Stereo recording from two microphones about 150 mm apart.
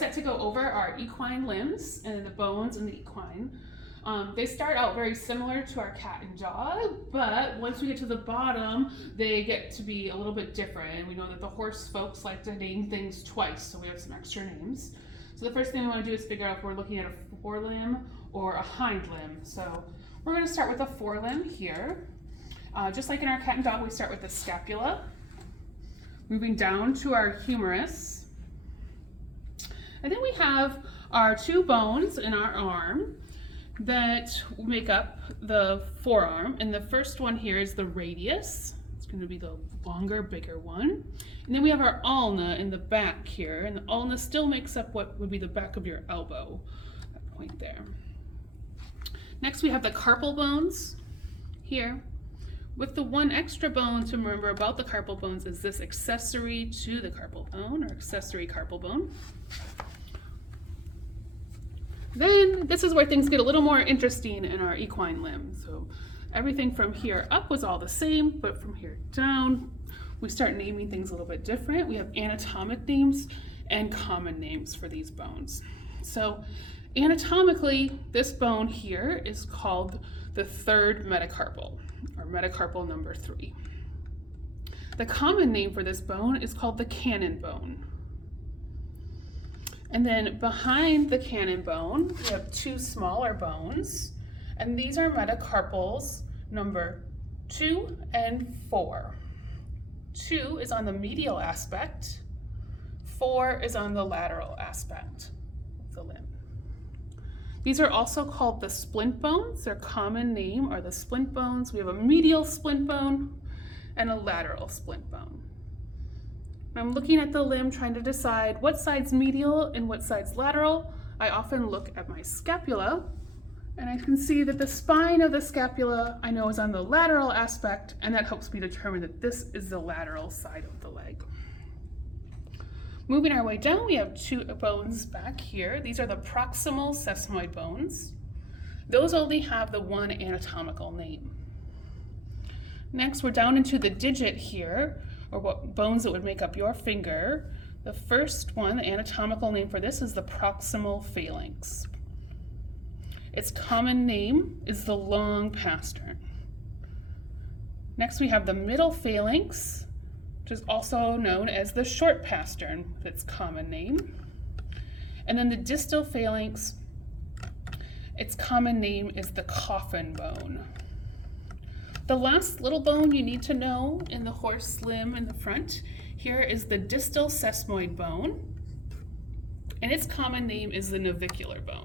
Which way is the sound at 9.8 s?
25° right (ahead or behind).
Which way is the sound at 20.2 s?
25° right (ahead or behind).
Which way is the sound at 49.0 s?
40° right (ahead or behind).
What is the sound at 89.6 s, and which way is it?
Speech, 35° right (ahead or behind).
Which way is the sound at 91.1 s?
25° right (ahead or behind).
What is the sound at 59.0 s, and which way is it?
Speech, 35° left (ahead or behind).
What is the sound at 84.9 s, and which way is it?
A woman's voice, 35° right (ahead or behind).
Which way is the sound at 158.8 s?
45° right (ahead or behind).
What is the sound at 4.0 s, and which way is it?
A woman's voice, 25° right (ahead or behind).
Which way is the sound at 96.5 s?
30° right (ahead or behind).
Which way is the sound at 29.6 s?
30° right (ahead or behind).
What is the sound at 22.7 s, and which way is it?
A woman's voice, 20° right (ahead or behind).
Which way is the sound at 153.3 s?
40° right (ahead or behind).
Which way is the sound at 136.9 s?
35° right (ahead or behind).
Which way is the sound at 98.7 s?
30° right (ahead or behind).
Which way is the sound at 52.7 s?
55° right (ahead or behind).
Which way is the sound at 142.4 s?
45° right (ahead or behind).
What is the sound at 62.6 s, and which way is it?
A woman's voice, 40° right (ahead or behind).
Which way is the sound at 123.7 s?
5° left (ahead or behind).